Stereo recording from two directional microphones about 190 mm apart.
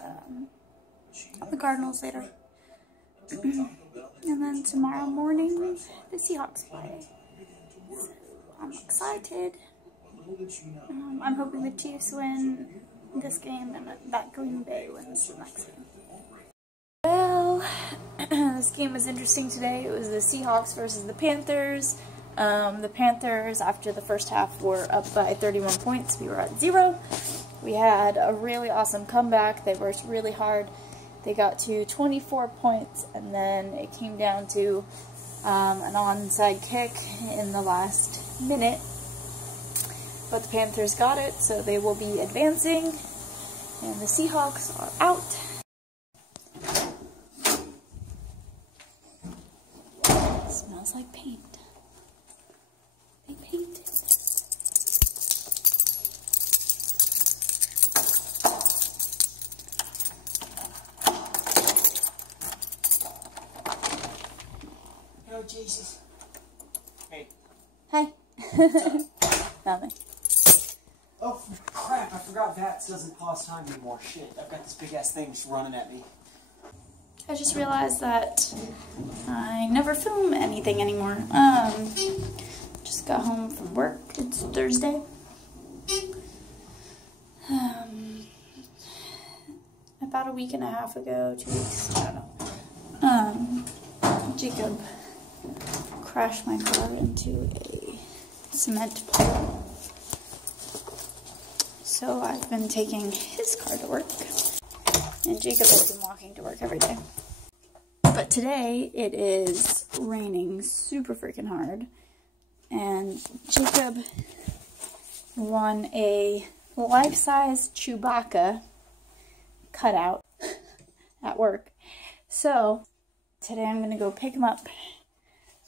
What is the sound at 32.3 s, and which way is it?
A woman's voice, 40° right (ahead or behind).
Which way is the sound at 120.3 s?
25° right (ahead or behind).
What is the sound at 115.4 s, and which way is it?
Speech, 10° right (ahead or behind).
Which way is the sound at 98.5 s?
Centre (ahead or behind).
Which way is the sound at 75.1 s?
20° right (ahead or behind).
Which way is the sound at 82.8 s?
Centre (ahead or behind).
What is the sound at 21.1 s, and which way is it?
A woman's voice, 10° right (ahead or behind).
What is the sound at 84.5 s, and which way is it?
A woman's voice, 5° left (ahead or behind).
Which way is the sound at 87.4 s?
Centre (ahead or behind).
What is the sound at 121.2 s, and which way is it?
Speech, 5° right (ahead or behind).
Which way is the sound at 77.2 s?
Centre (ahead or behind).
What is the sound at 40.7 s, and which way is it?
A woman's voice, 15° right (ahead or behind).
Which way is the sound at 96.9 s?
30° right (ahead or behind).